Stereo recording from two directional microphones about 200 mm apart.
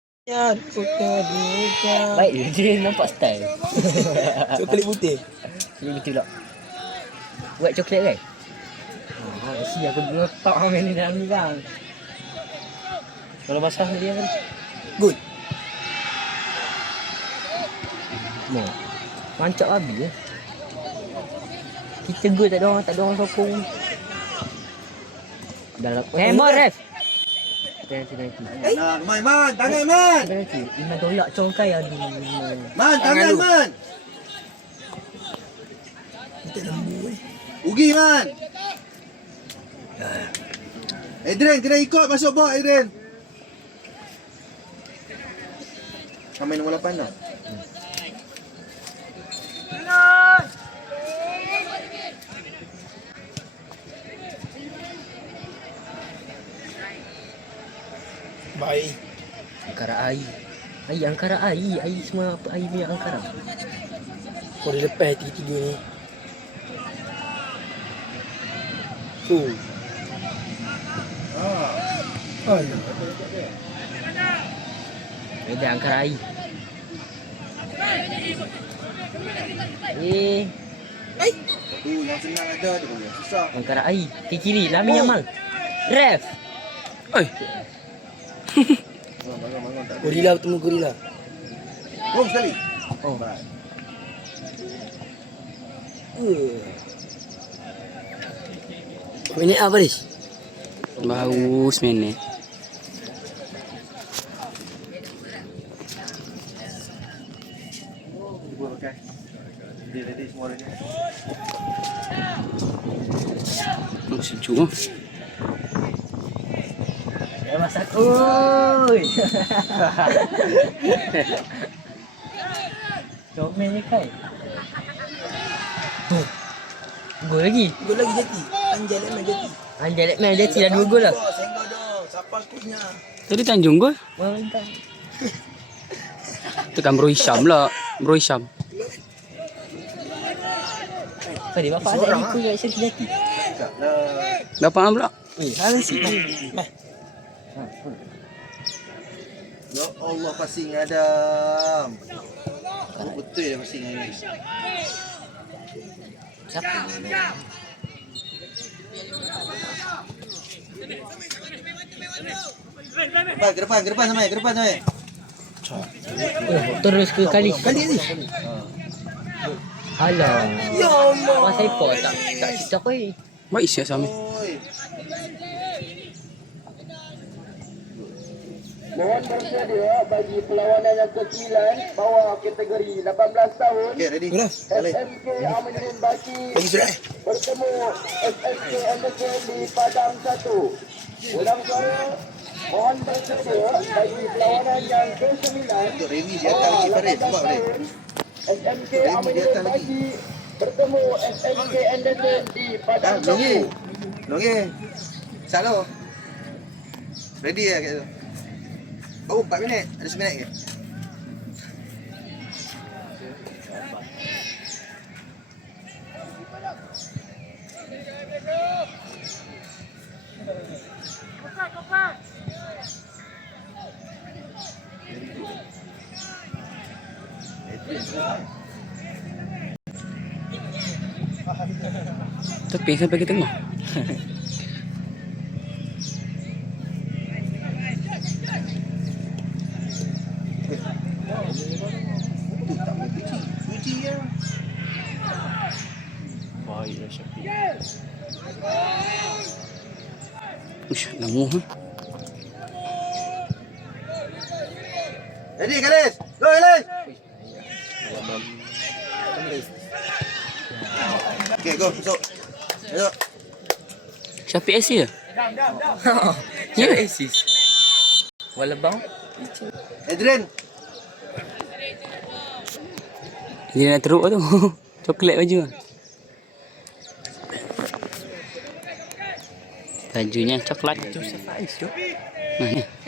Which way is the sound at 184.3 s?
50° right (ahead or behind).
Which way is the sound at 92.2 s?
45° right (ahead or behind).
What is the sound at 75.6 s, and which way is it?
Speech, 60° right (ahead or behind).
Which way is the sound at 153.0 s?
35° right (ahead or behind).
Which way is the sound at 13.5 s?
40° right (ahead or behind).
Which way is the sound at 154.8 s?
25° right (ahead or behind).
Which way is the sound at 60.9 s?
55° right (ahead or behind).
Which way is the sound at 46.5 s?
55° right (ahead or behind).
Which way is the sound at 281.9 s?
55° right (ahead or behind).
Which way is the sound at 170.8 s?
50° right (ahead or behind).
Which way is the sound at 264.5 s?
5° right (ahead or behind).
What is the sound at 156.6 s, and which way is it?
A man's voice, 55° right (ahead or behind).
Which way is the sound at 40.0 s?
55° right (ahead or behind).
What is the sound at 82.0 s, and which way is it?
Speech, 50° right (ahead or behind).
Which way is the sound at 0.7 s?
55° right (ahead or behind).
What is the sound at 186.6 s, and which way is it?
Speech, 50° right (ahead or behind).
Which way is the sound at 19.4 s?
50° right (ahead or behind).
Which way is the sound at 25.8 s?
45° right (ahead or behind).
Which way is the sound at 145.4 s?
30° right (ahead or behind).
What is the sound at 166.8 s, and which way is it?
Speech, 55° right (ahead or behind).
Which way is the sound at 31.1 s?
50° right (ahead or behind).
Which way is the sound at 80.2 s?
60° right (ahead or behind).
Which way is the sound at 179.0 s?
35° right (ahead or behind).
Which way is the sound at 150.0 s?
55° right (ahead or behind).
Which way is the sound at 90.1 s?
30° right (ahead or behind).